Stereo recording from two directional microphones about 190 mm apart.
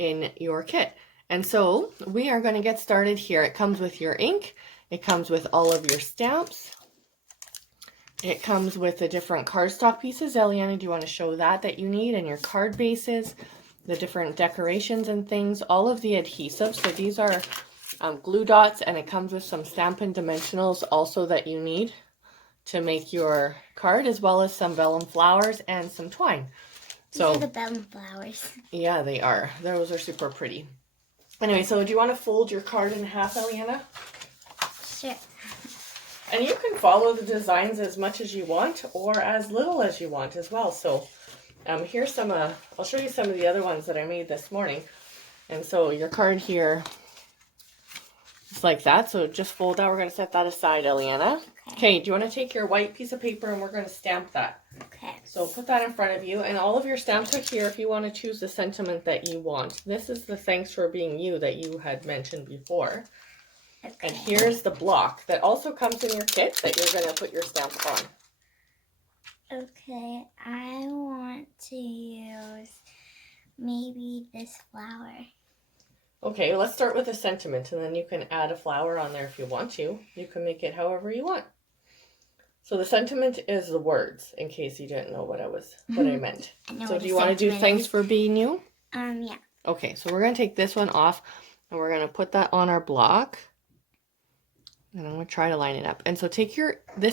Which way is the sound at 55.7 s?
35° right (ahead or behind).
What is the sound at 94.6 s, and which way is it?
Speech, 40° right (ahead or behind).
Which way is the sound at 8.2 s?
35° right (ahead or behind).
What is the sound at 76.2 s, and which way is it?
Speech, 35° right (ahead or behind).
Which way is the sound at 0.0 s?
40° right (ahead or behind).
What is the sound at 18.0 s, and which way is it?
Speech, 25° right (ahead or behind).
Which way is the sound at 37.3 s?
25° right (ahead or behind).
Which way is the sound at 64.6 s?
35° right (ahead or behind).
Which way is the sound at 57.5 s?
30° right (ahead or behind).